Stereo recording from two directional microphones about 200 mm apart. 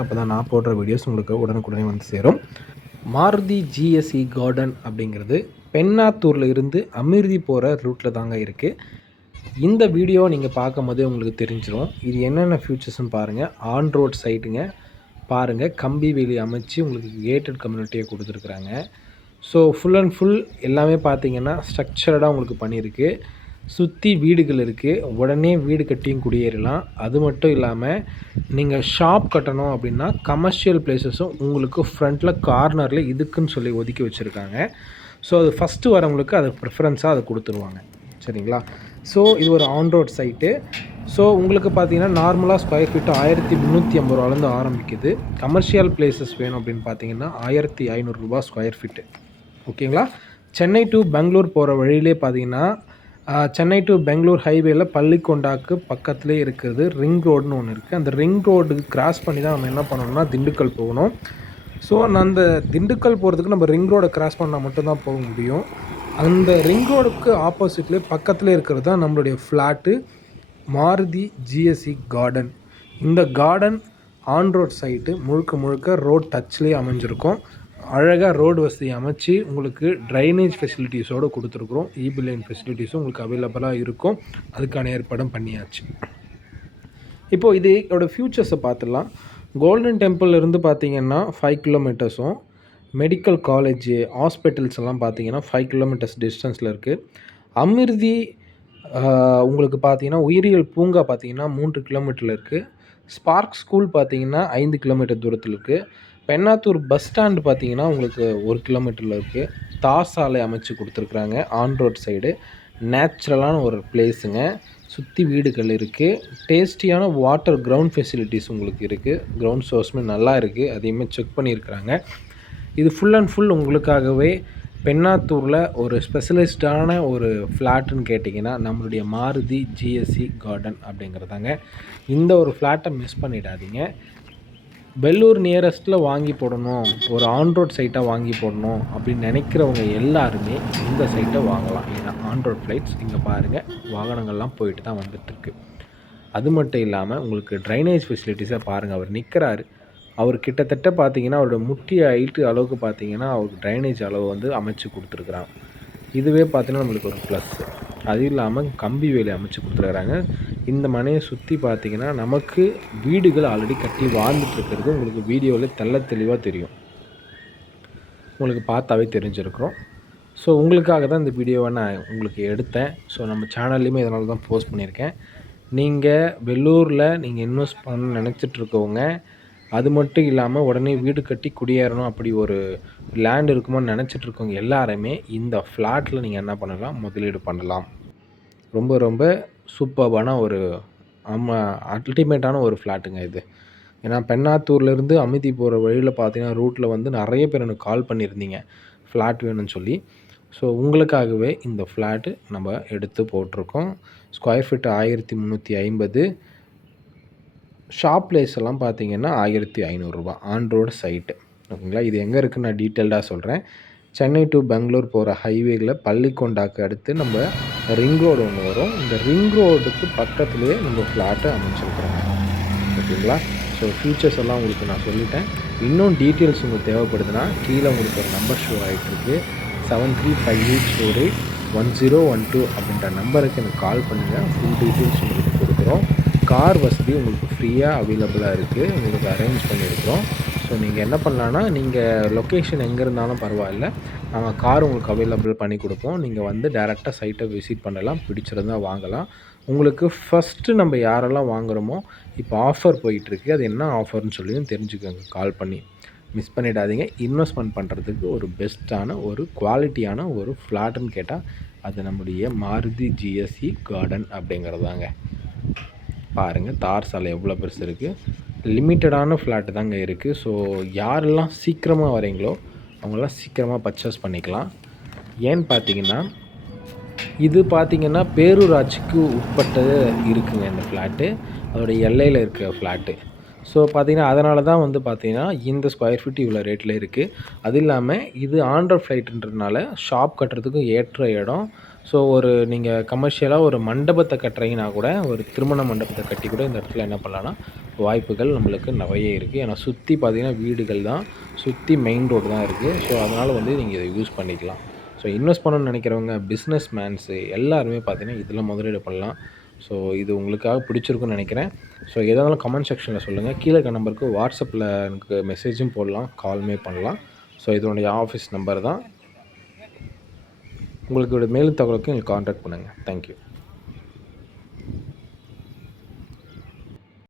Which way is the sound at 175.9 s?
Centre (ahead or behind).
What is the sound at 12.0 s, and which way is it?
Speech, 15° left (ahead or behind).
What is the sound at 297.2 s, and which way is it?
Speech, 5° left (ahead or behind).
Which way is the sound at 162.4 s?
65° right (ahead or behind).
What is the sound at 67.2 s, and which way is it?
Speech, 20° left (ahead or behind).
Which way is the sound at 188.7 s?
20° left (ahead or behind).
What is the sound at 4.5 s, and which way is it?
Speech, 10° left (ahead or behind).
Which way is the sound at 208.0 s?
15° left (ahead or behind).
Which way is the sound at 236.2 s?
55° right (ahead or behind).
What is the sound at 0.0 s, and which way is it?
Speech, 15° left (ahead or behind).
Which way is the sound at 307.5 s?
5° left (ahead or behind).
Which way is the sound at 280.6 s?
5° left (ahead or behind).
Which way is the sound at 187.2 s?
10° left (ahead or behind).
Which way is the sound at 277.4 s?
5° right (ahead or behind).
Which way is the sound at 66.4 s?
45° right (ahead or behind).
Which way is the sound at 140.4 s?
5° right (ahead or behind).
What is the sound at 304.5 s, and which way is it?
Speech, 35° left (ahead or behind).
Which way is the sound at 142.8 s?
5° right (ahead or behind).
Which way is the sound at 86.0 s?
10° left (ahead or behind).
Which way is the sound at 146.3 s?
5° right (ahead or behind).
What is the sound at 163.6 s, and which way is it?
Speech, 45° right (ahead or behind).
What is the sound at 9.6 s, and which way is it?
Speech, centre (ahead or behind).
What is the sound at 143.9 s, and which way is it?
Speech, 5° left (ahead or behind).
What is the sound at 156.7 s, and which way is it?
Speech, 50° right (ahead or behind).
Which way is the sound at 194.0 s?
15° left (ahead or behind).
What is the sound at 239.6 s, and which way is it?
Speech, 55° right (ahead or behind).